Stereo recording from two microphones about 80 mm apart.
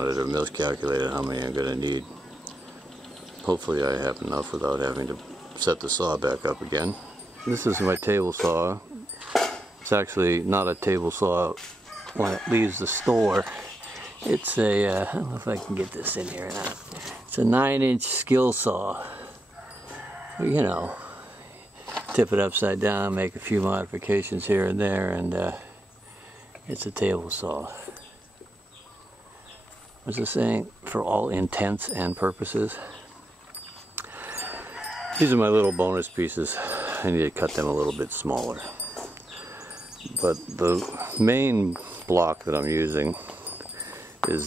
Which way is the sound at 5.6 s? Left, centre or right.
Right.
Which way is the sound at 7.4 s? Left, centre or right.
Right.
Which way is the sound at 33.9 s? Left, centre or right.
Right.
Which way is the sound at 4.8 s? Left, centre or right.
Right.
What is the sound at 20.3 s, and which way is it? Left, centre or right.
Speech, right.